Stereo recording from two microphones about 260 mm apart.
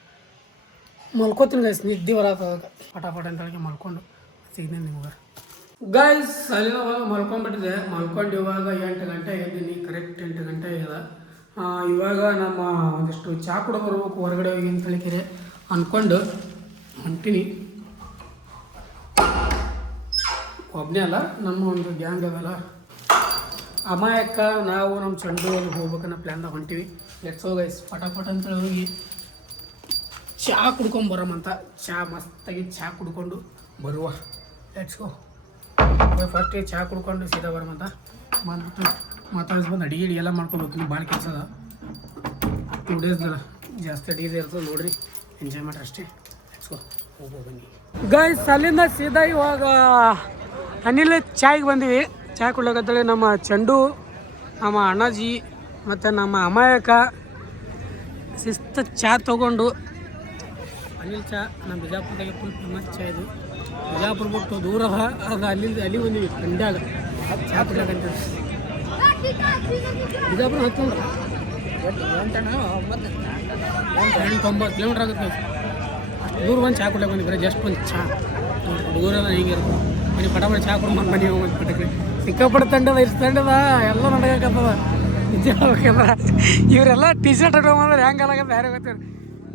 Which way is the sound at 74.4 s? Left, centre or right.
Centre.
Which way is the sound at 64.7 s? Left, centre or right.
Centre.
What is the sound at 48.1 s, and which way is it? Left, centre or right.
Speech, centre.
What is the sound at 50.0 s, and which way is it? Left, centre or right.
Speech, centre.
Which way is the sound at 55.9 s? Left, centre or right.
Centre.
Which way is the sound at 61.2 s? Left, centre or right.
Centre.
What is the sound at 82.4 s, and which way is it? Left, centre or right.
Speech, centre.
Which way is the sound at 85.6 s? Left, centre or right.
Right.